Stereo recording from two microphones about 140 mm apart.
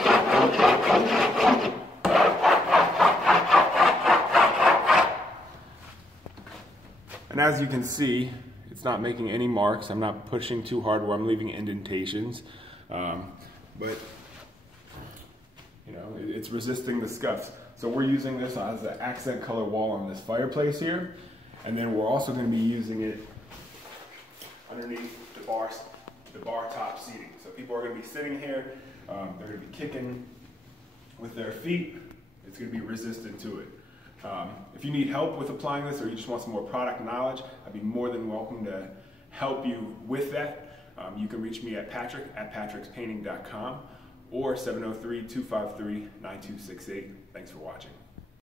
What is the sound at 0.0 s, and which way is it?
Wood, centre (ahead or behind).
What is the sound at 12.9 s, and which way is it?
Speech, 60° right (ahead or behind).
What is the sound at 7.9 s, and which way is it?
Speech, 30° right (ahead or behind).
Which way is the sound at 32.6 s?
5° right (ahead or behind).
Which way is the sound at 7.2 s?
25° right (ahead or behind).